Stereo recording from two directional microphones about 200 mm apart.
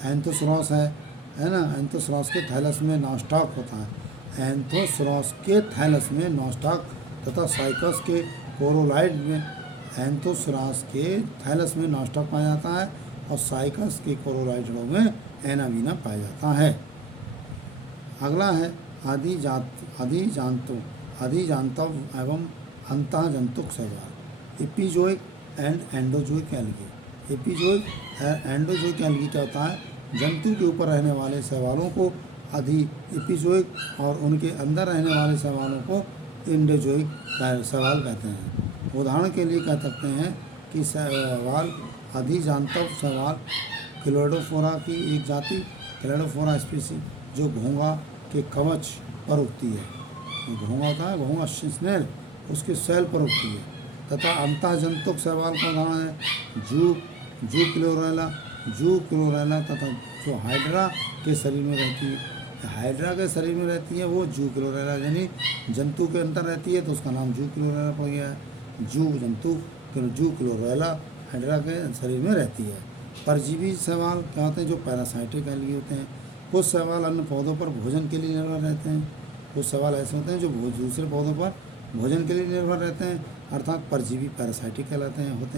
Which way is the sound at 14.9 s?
60° right (ahead or behind).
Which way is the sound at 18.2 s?
60° right (ahead or behind).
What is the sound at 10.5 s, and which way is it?
Speech, 60° right (ahead or behind).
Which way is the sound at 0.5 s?
60° right (ahead or behind).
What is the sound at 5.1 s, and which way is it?
Speech, 60° right (ahead or behind).